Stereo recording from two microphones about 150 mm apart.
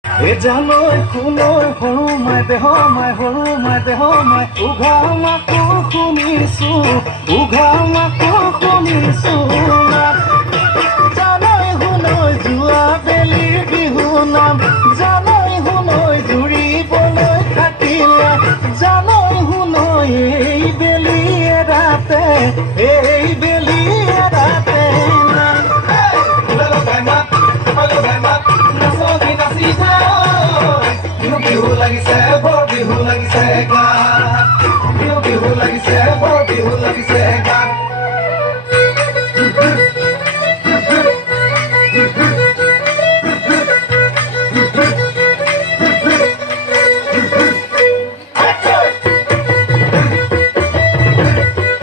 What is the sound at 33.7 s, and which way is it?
Chant, 15° left (ahead or behind).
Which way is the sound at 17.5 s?
35° left (ahead or behind).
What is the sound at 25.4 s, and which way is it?
Music, 20° left (ahead or behind).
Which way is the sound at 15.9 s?
35° left (ahead or behind).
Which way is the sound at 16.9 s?
35° left (ahead or behind).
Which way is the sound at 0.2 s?
35° left (ahead or behind).